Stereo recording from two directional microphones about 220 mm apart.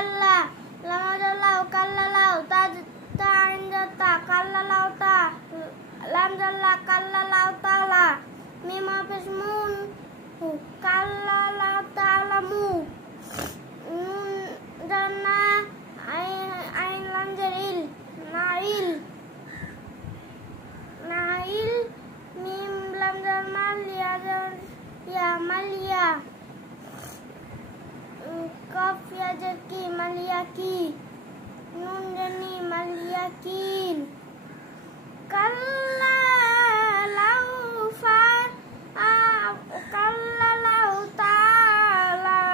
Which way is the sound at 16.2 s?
15° right (ahead or behind).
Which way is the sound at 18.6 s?
15° right (ahead or behind).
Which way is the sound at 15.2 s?
15° right (ahead or behind).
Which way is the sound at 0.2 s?
15° right (ahead or behind).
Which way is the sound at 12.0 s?
15° right (ahead or behind).